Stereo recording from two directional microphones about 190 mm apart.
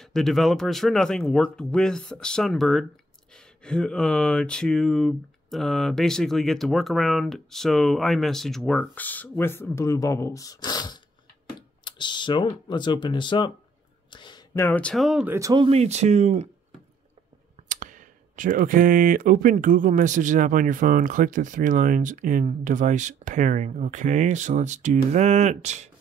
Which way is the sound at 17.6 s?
40° right (ahead or behind).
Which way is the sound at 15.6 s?
35° right (ahead or behind).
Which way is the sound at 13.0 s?
25° left (ahead or behind).